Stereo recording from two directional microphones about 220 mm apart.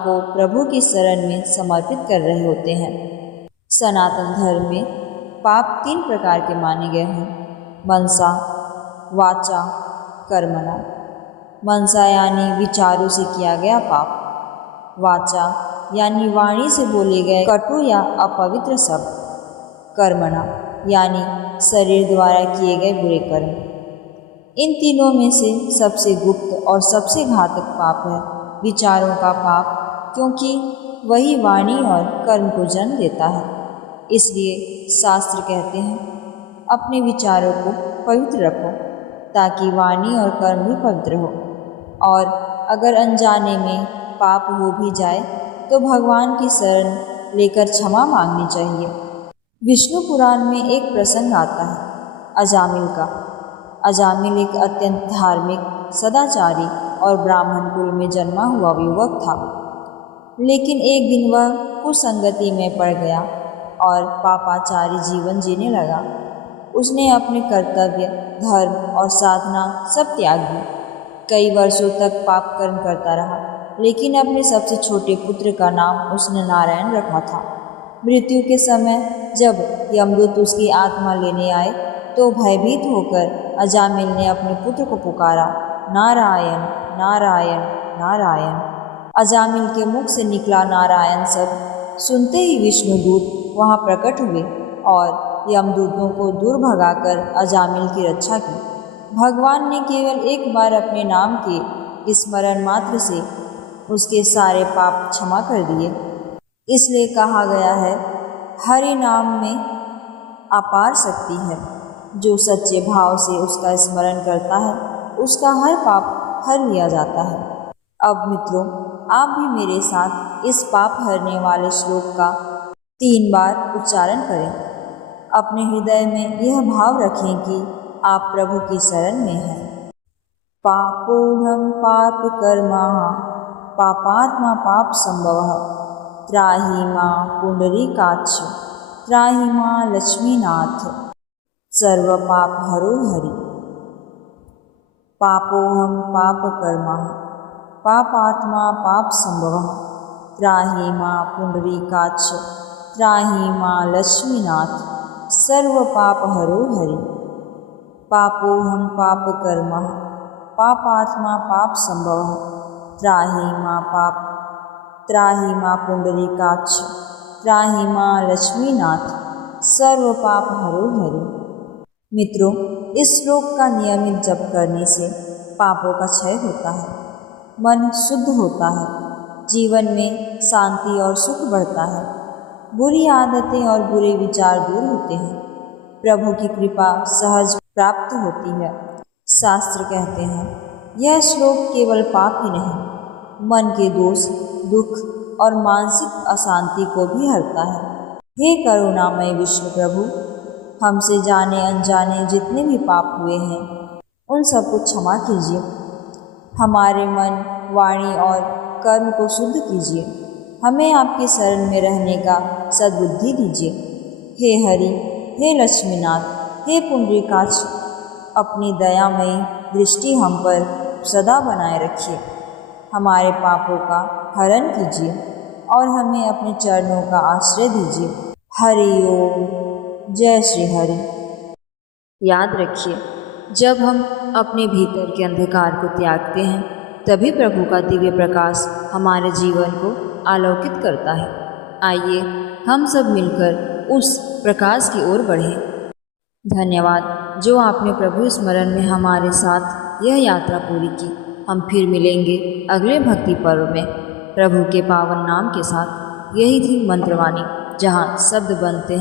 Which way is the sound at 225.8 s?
20° left (ahead or behind).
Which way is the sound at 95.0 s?
25° left (ahead or behind).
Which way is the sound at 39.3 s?
25° left (ahead or behind).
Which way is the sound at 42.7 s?
25° left (ahead or behind).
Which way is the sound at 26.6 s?
20° left (ahead or behind).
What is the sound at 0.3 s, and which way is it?
A woman's voice, 25° left (ahead or behind).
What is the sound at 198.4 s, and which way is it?
A woman's voice, 20° left (ahead or behind).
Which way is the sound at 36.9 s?
25° left (ahead or behind).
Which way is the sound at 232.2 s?
40° left (ahead or behind).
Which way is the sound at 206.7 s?
25° left (ahead or behind).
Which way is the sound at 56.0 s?
25° left (ahead or behind).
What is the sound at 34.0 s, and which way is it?
A woman's voice, 25° left (ahead or behind).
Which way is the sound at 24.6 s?
25° left (ahead or behind).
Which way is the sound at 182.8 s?
20° left (ahead or behind).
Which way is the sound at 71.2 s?
25° left (ahead or behind).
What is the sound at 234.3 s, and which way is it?
Music, 35° left (ahead or behind).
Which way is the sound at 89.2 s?
25° left (ahead or behind).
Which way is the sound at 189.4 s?
25° left (ahead or behind).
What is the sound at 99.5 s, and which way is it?
A woman's voice, 25° left (ahead or behind).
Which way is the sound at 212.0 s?
25° left (ahead or behind).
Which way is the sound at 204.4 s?
20° left (ahead or behind).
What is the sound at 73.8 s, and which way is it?
A woman's voice, 25° left (ahead or behind).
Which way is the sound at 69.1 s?
25° left (ahead or behind).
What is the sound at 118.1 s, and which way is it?
A man's voice, 25° left (ahead or behind).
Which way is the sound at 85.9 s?
25° left (ahead or behind).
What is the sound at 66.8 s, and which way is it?
A woman's voice, 25° left (ahead or behind).